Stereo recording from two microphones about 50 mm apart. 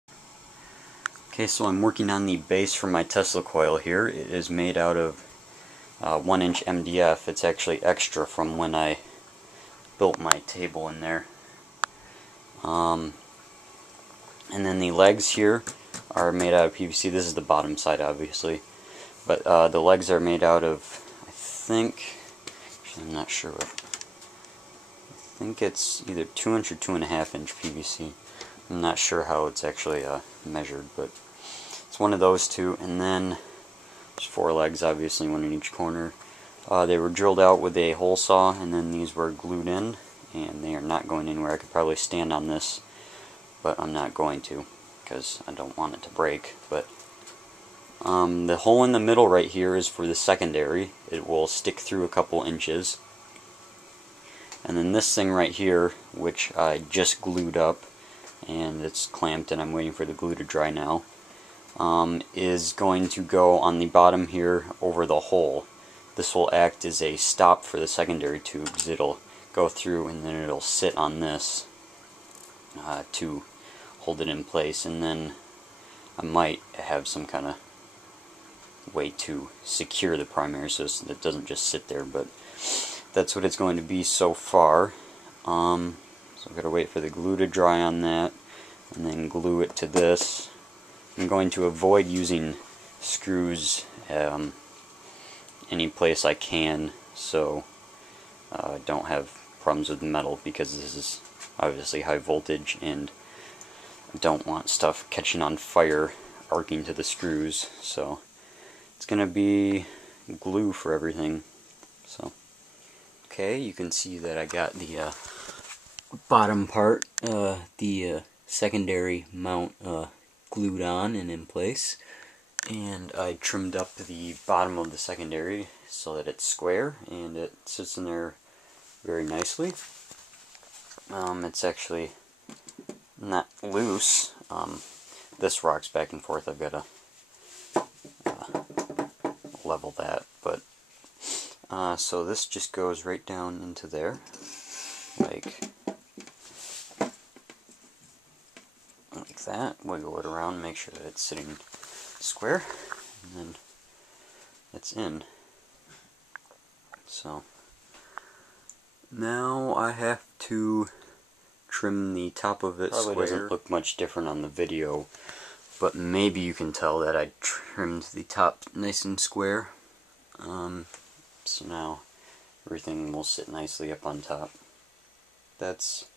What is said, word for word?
Okay, so I'm working on the base for my Tesla coil here. It is made out of uh, one inch M D F. It's actually extra from when I built my table in there. Um, and then the legs here are made out of P V C. This is the bottom side, obviously. But uh, the legs are made out of, I think, actually I'm not sure what, I think it's either two inch or two and a half inch P V C. I'm not sure how it's actually uh, measured, but it's one of those two. And then there's four legs, obviously, one in each corner. Uh, they were drilled out with a hole saw, and then these were glued in, and they are not going anywhere. I could probably stand on this, but I'm not going to because I don't want it to break. But um, the hole in the middle right here is for the secondary. It will stick through a couple inches. And then this thing right here, which I just glued up, and it's clamped and I'm waiting for the glue to dry now, um, is going to go on the bottom here over the hole. This will act as a stop for the secondary tube, because it'll go through and then it'll sit on this uh, to hold it in place, and then I might have some kind of way to secure the primary so that it doesn't just sit there, but that's what it's going to be so far. Um, So I've got to wait for the glue to dry on that, and then glue it to this. I'm going to avoid using screws um, any place I can, so I uh, don't have problems with metal, because this is obviously high voltage, and I don't want stuff catching on fire, arcing to the screws. So it's going to be glue for everything. So okay, you can see that I got the uh, bottom part, uh, the uh, secondary mount uh, glued on and in place, and I trimmed up the bottom of the secondary so that it's square and it sits in there very nicely. Um, it's actually not loose. Um, this rocks back and forth. I've got to uh, level that, but uh, so this just goes right down into there, like like that. Wiggle it around, make sure that it's sitting square, and then it's in. So now I have to trim the top of it Probably square. Doesn't look much different on the video, but maybe you can tell that I trimmed the top nice and square. Um, so now everything will sit nicely up on top. That's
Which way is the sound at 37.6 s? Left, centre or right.
Centre.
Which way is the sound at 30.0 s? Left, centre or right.
Centre.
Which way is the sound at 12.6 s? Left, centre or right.
Centre.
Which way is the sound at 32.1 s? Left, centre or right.
Centre.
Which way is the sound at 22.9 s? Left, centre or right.
Centre.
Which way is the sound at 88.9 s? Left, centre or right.
Centre.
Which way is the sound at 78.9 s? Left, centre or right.
Centre.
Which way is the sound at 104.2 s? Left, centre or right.
Centre.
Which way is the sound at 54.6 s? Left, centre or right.
Centre.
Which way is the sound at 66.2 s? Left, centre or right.
Centre.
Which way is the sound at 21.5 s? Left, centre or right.
Centre.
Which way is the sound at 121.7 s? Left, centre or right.
Centre.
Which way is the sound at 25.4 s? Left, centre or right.
Centre.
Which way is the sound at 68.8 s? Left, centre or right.
Centre.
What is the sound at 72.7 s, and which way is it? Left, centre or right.
Speech, centre.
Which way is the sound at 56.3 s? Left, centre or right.
Centre.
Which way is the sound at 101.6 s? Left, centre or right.
Centre.